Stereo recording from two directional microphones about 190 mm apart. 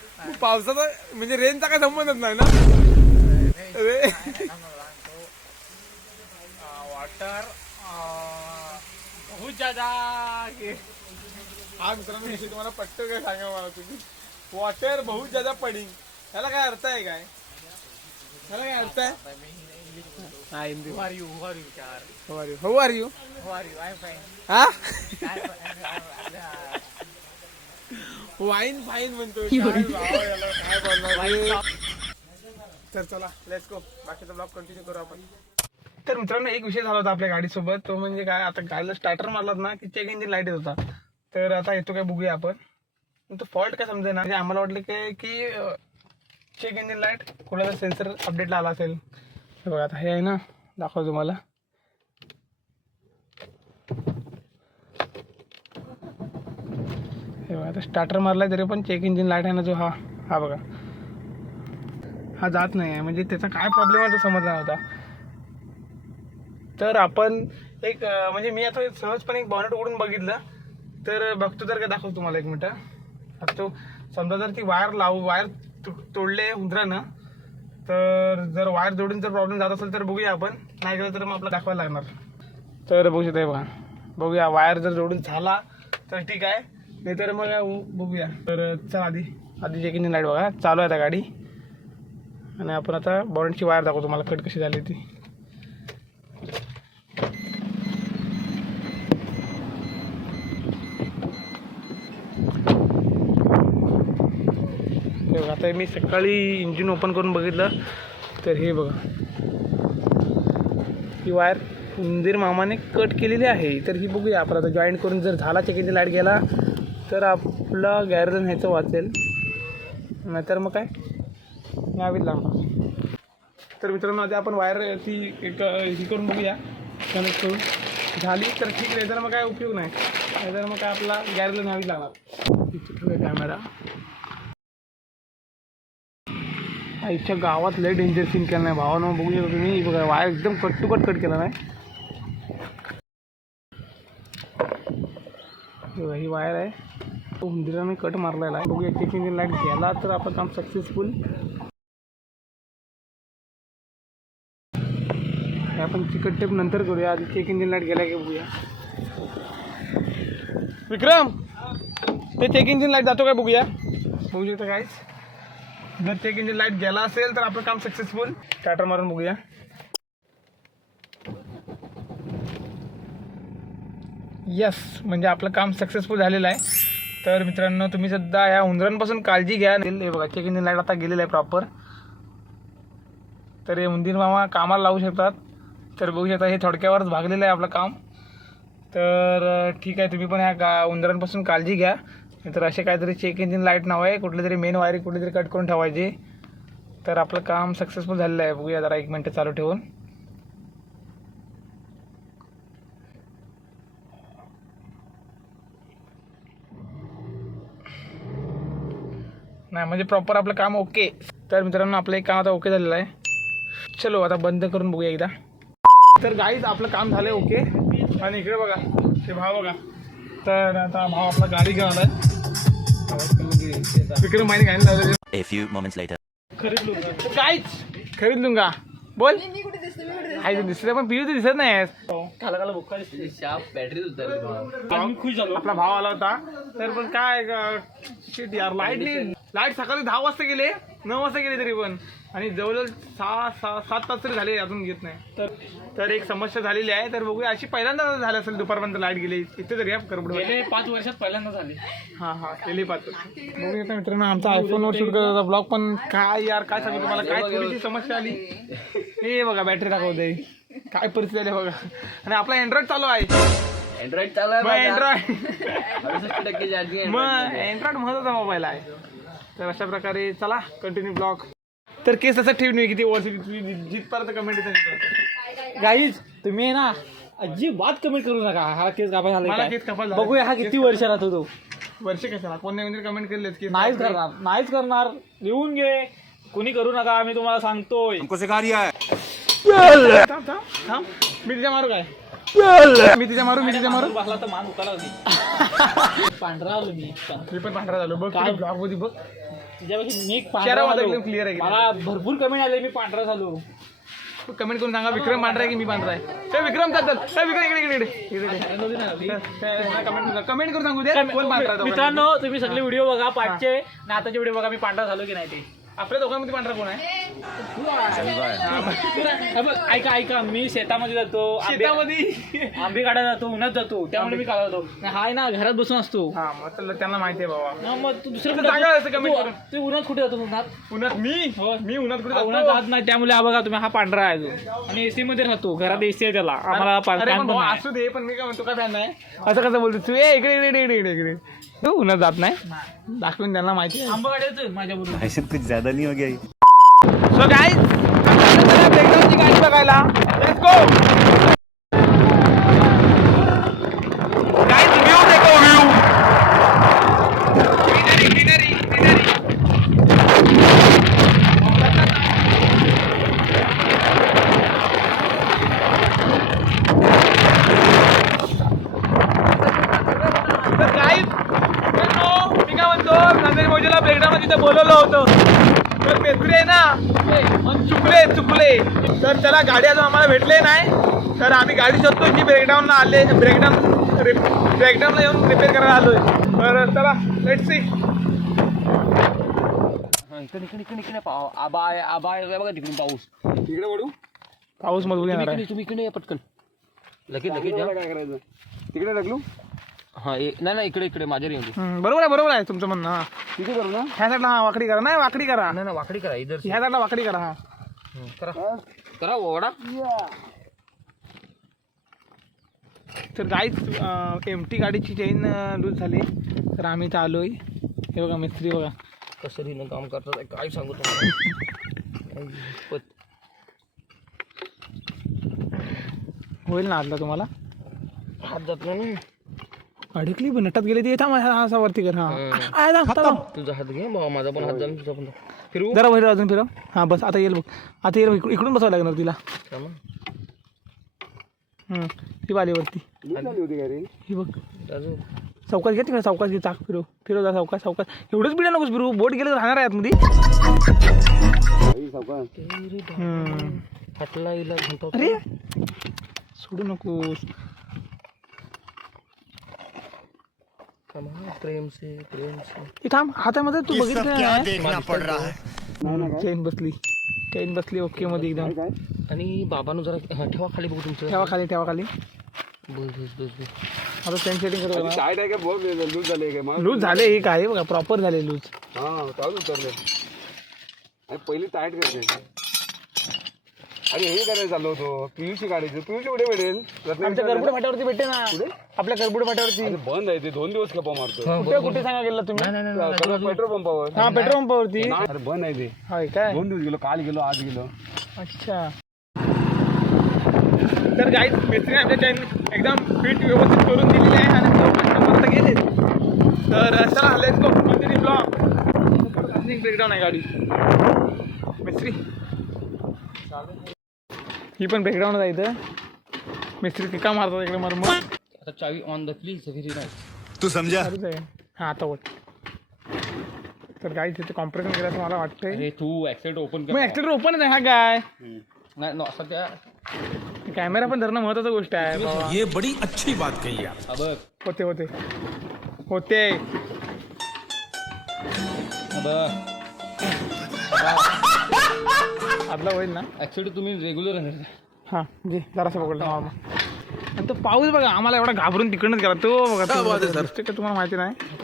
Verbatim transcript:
पावसाचा म्हणजे रेनचा काय संबंधच नाही ना. वाटर बहुत ज्यादा हा मित्रांनो विषय तुम्हाला पटतो काय सांगा मला तुम्ही. वॉटर बहुत ज्यादा पडिंग त्याला काय अर्थ आहे काय त्याला काय अर्थ आहे. हा Hindi. Who are you? Who are you? Who are you? Who are you? Who are you? I'm fine. हा वाईन फाईन म्हणतो. काय बोलणार. तर चला लेट्स गो बाकीचा ब्लॉग कंटिन्यू करू आपण. तर मित्रांनो एक विषय झाला होता आपल्या गाडीसोबत. तो म्हणजे काय आता गाडीला स्टार्टर मारलात ना की चेक इंजिन लाईट येत होता. तर आता येतो काय बघूया आपण. तो फॉल्ट काय समजे ना म्हणजे आम्हाला वाटलं काय की चेक इंजिन लाईट कोणाचा सेन्सर अपडेटला आला असेल. बघा आता हे आहे ना दाखव तुम्हाला. हे बघा आता स्टार्टर मारलाय तरी पण चेक इंजिन लाईट आहे ना जो हा हा बघा हा जात नाही आहे. म्हणजे त्याचा काय प्रॉब्लेम आहे तो समजला नव्हता. तर आपण एक म्हणजे मी आता सहजपणे एक बॉनेट उघडून बघितलं तर बघतो तर काय दाखवतो तुम्हाला एक मिनटं. आता तो समजा जर ती वायर लावू वायर तोडले उंदरानं तर जर वायर जोडून जर प्रॉब्लेम जात असेल तर बघूया आपण. नाही गेलं तर मग आपल्याला दाखवायला लागणार. तर बघू शकता बघा बघूया वायर जर जोडून झाला तर ठीक आहे नाही तर मग बघूया. तर चला आधी आधी चेक इंजिन लाईट बघा चालू आहे आता गाडी. आणि आपण आता बॉनेटची वायर दाखवतो तुम्हाला कट कशी झाली ती. आता मी सकाळी इंजिन ओपन करून बघितलं तर हे बघा ही वायर उंदीर मामाने कट केलेली आहे. तर ही बघूया आपण आता जॉईंट करून जर झाला चेक इंजिन लाईट गेला तर आपला गॅरेज न्यायचं वाचेल नाहीतर मग काय न्यावीच लागणार. तर मित्रांनो आता आपण वायर ती एक ही करून बघूया कनेक्ट करून झाली तर ठीक नाही तर मग काय उपयोग नाही नाहीतर मग काय आपला गॅरेजला न्यावीच लागणार. कॅमेरा आईच्या गावात लय डेंजर सीन केला नाही भावानं बघू शकता तुम्ही. बघा वायर एकदम कट टू कट कट केला नाही. ही वायर आहे उंदीराने कट मारलेला आहे. बघूया चेक इंजिन लाईट गेला तर आपण काम सक्सेसफुल. आपण चिकट टेप नंतर करूया आधी चेक इंजिन लाईट गेला की बघूया. विक्रम ते चेक इंजिन लाईट जातो काय बघूया. बघू शकता काय जर चेक इंजिन लाईट गेला असेल तर आपलं काम सक्सेसफुल. स्टार्टर मारून बघूया. यस म्हणजे आपलं काम सक्सेसफुल झालेलं आहे. तर मित्रांनो तुम्ही सुद्धा या उंदरांपासून काळजी घ्या. हे बघा चेक इंजिन लाईट आता गेलेलं आहे प्रॉपर. तर हे उंदीर मामा कामाला लावू शकतात. तर बघू शकता हे थोडक्यावरच भागलेलं आहे आपलं काम. तर ठीक आहे तुम्ही पण ह्या गा उंदरांपासून काळजी घ्या. तर असे काहीतरी चेक इंजिन लाईट नाव आहे कुठले तरी मेन वायरी कुठली तरी कट करून ठेवायची. तर आपलं काम सक्सेसफुल झालेलं आहे. बघूया जरा एक मिनटं चालू ठेवून. नाही म्हणजे प्रॉपर आपलं काम ओके. तर मित्रांनो आपलं एक काम आता ओके झालेलं आहे. चलो आता बंद करून बघूया एकदा. तर गाईज आपलं काम झालं आहे ओके. आणि इकडे बघा ते भाव बघा. तर आता भाव आपला गाडी घेऊन आलाय. विक्रम माहिती गाडी लावलेली. A few moments later. खरीद लूंगा गाईज खरीद लूंगा बोल. आई दिसते पण पिऊ दिसत नाही. खाला खाला भुक्का दिसते. बॅटरी उतरली. खुश झालो आपला भाव आला होता. तर पण काय शिट यार लाईट नाही. लाईट सकाळी दहा वाजता गेले नऊ वाजता गेले तरी पण आणि जवळजवळ सहा सहा सात तास तरी झाले अजून घेत नाही. तर तर एक समस्या झालेली आहे. तर बघूया अशी पहिल्यांदा झाली असेल दुपारपर्यंत लाईट गेली इथे तरी गेले पाच वर्षात पहिल्यांदा झाली. हां हां गेली पाच वर्ष. बघूया मित्रांनो आमचा आयफोनवर शूट करत होता ब्लॉग पण काय यार काय सांगू तुम्हाला काय थोडीशी समस्या आली. हे बघा बॅटरी दाखवते काय परिस्थिती आली बघा. आणि आपला अँड्रॉइड चालू आहे. अँड्रॉइड चालू आहे अँड्रॉइड मग अँड्रॉइड महत्वाचा मोबाईल आहे. तर अशा प्रकारे चला कंटिन्यू ब्लॉग. तर केस असं ठेवून मी किती वर्ष जिथपर्यंत कमेंट येते गाईज तुम्ही ना अजिबात कमेंट करू नका. हा केस कापा झाला बघूया हा किती वर्ष राहतो तो वर्ष कसा कोणी कमेंट केले की नाहीच करणार नाहीच करणार लिहून घे कोणी करू नका आम्ही तुम्हाला सांगतोय कसे कार्य आहे थांब थांब थांब मी तिच्या मारू काय मी तिच्या मारू मी तिच्या मारू बसला तर मान उतारला होती पांढरा आलो मी मी पण पांढरा झालो बघ काय ब्लॉग मध्ये बघ तुझ्यापेक्षा मी पांढरा एकदम क्लिअर आहे मला भरपूर कमेंट आले मी पांढरा झालो कमेंट करून सांगा विक्रम पांढरा आहे की मी पांढरा आहे विक्रम चालतात विक्रम इकडे इकडे इकडे कमेंट करून सांगू दे कोण पांढरा मित्रांनो तुम्ही सगळे व्हिडिओ बघा पाठचे आणि आताचे व्हिडिओ बघा मी पांढरा झालो की नाही ते आपल्या दोघांमध्ये पांढरा कोण आहे ऐका ऐका मी शेतामध्ये जातो शेतामध्ये आंबे काढायला जातो उन्हात जातो त्यामुळे मी काढा जातो हाय ना घरात बसून असतो हा मग त्यांना माहिती आहे बाबा मग तू दुसरं कुठे कमेंट करून तू उन्हात कुठे जातो उन्हात उन्हात मी हो मी उन्हात कुठे उन्हात जात नाही त्यामुळे हा बघा तुम्ही हा पांढरा आहे जो आणि एसी मध्ये राहतो घरात एसी आहे त्याला आम्हाला असू दे पण मी काय म्हणतो का फॅन नाही असं कसं बोलतो तू इकडे इकडे इकडे इकडे इकडे तू उन्हात जात नाही दाखवून त्यांना माहिती आहे आंबा काढायचं माझ्याबरोबर ऐसे कुछ ज्यादा नहीं हो गया सो गाइस ब्रेकडाऊनची गाडी बघायला लेट्स गो गाइस व्यू देखो व्यू ग्रीनरी ग्रीनरी ब्रेकडाऊन तिथे बोलवलं होतं तर मेत्री आहे ना चुकले चुकले तर त्याला गाडी अजून आम्हाला भेटले नाही तर आम्ही गाडी शोधतो जी ब्रेकडाऊनला आले ब्रेकडाऊन ब्रेकडाऊनला येऊन रिपेअर करायला आलोय तर चला लेट्स सी इकडे इकडे इकडे इकडे आबाय आबाय बघा तिकडून पाऊस तिकडे वळू पाऊस मधून येणार आहे तुम्ही इकडे पटकन लगेच लगेच काय करायचं तिकडे लागलो हा नाही नाही इकडे इकडे माझ्या रेंज बरोबर आहे बरोबर आहे तुमचं म्हणणं हा तिथे करू ना ह्या साईडला हा वाकडी करा नाही वाकडी करा नाही वाकडी करा इधर ह्या साईडला वाकडी करा हा करा करा ओढा तर गाईच एमटी गाडीची चेन लूज झाली तर आम्ही तर आलोय हे बघा मिस्त्री बघा कसं रिनं काम करतात काय सांगू तुम्हाला होईल ना आजला तुम्हाला हात जात नाही अडकली पण नटात गेली ती थांब असा वरती कर हा तुझा हात घे बाबा माझा पण हात जाऊन तुझा पण फिरवू जरा बाहेर अजून फिरव हा बस आता येईल बघ आता येईल इकडून बसावं लागणार तिला हम्म ती बालीवरती ही बघ चौकात घे तिकडे चौकात घे चाक फिरव फिरव जा चौकात चौकात एवढंच बिडा नकोस फिरू बोट गेलं राहणार आहे आतमध्ये फाटला अरे सोडू नकोस प्रेम से प्रेम से थांब हातामध्ये तू बघितलं चेन बसली चेन बसली ओके मध्ये एकदम आणि बाबांनो जरा ठेवा खाली बघू तुमचं ठेवा खाली ठेवा खाली बस बस बस आता चेन सेटिंग करू काय काय काय बोल लूज झाले काय लूज झाले हे काय बघा प्रॉपर झाले लूज हा चालू उतरले आणि पहिली टाईट करायचे अरे हे करायला चाललो होतो पियूची गाडीचं पियूची कुठे भेटेल आमच्या गरबुड फाट्यावरती भेटते ना आपल्या गरबुड फाट्यावरती बंद आहे ते दोन दिवस खपा मारतो कुठे कुठे सांगा गेला तुम्ही पेट्रोल पंपावर हा पेट्रोल पंपावरती अरे बंद आहे ते होय काय दोन दिवस गेलो काल गेलो आज गेलो अच्छा तर गाईज मिस्त्रीने आमच्या चेन एकदम फिट व्यवस्थित करून दिलेली आहे आणि कस्टमर गेले तर चला let's go continue blog breakdown आहे गाडी मिस्त्री ही पण ब्रेकडाऊन आहे इथं मिस्त्री टिका मारतात इकडे मर मग आता चावी on the please very nice तू समजा हां आता वाट तर गाडी तिथे कॉम्प्रेशन केलं मला वाटतंय अरे तू ॲक्सिलेटर ओपन कर मग ॲक्सिलेटर ओपनच आहे हा काय नाही सध्या कॅमेरा पण धरणं महत्वाची गोष्ट आहे ये बडी अच्छी बात कही आप अब होते होते होते अब आदला होईल ना ॲक्सिडेंट तुम्ही रेग्युलर आहे हां जी जरासं पकडलं आणि तो पाऊस बघा आम्हाला एवढा घाबरून तिकडनंच गेला तो बघा तो तुम्हाला माहिती नाही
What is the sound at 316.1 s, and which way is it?
A man's voice, centre (ahead or behind).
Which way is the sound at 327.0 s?
10° right (ahead or behind).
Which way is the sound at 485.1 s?
5° right (ahead or behind).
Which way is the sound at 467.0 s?
Centre (ahead or behind).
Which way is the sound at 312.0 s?
Centre (ahead or behind).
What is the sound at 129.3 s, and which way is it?
Speech, 25° right (ahead or behind).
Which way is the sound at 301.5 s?
30° left (ahead or behind).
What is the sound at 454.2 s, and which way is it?
Speech, 35° left (ahead or behind).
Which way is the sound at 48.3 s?
25° right (ahead or behind).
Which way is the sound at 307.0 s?
10° left (ahead or behind).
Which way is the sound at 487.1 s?
15° right (ahead or behind).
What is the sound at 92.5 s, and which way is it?
A man's voice, 5° right (ahead or behind).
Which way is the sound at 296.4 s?
25° left (ahead or behind).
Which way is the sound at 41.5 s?
30° right (ahead or behind).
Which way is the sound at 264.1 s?
15° left (ahead or behind).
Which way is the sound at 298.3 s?
30° left (ahead or behind).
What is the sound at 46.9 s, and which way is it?
Speech, 55° right (ahead or behind).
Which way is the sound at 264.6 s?
15° right (ahead or behind).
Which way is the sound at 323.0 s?
10° right (ahead or behind).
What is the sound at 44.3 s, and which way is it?
Speech, 15° right (ahead or behind).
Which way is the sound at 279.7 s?
Centre (ahead or behind).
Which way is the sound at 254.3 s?
30° right (ahead or behind).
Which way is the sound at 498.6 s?
20° left (ahead or behind).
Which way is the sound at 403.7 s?
35° right (ahead or behind).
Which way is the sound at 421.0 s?
Centre (ahead or behind).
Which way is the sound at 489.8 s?
25° right (ahead or behind).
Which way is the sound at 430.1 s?
35° right (ahead or behind).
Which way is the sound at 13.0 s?
15° right (ahead or behind).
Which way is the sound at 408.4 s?
15° left (ahead or behind).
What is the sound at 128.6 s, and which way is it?
Speech, 10° right (ahead or behind).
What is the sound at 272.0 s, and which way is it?
Speech, 45° right (ahead or behind).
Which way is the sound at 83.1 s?
Centre (ahead or behind).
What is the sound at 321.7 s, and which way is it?
A man's voice, 45° right (ahead or behind).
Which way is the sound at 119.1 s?
Centre (ahead or behind).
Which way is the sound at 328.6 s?
Centre (ahead or behind).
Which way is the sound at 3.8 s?
15° right (ahead or behind).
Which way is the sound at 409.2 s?
35° right (ahead or behind).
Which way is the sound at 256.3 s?
15° right (ahead or behind).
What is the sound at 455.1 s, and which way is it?
Speech, 15° left (ahead or behind).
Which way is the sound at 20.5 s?
5° right (ahead or behind).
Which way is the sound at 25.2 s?
5° right (ahead or behind).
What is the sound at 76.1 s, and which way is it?
Speech, 10° right (ahead or behind).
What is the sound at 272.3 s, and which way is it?
Speech, 60° right (ahead or behind).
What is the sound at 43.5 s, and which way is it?
Speech, 25° right (ahead or behind).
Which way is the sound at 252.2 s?
5° right (ahead or behind).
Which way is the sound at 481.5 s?
30° right (ahead or behind).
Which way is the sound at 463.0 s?
15° left (ahead or behind).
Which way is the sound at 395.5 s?
30° left (ahead or behind).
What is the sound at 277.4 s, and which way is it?
Speech, 45° right (ahead or behind).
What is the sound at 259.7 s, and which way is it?
Speech, 35° right (ahead or behind).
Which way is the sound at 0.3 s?
15° right (ahead or behind).